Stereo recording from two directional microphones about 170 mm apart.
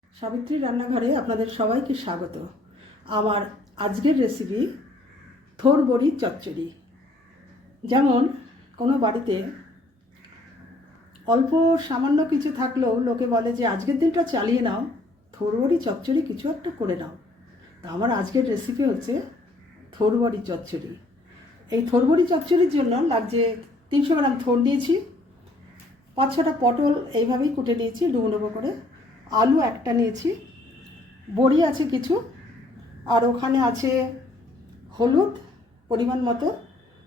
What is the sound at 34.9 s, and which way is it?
A woman's voice, 25° right (ahead or behind).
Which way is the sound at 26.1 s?
35° right (ahead or behind).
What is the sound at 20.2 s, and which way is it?
A woman's voice, 25° right (ahead or behind).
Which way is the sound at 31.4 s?
25° right (ahead or behind).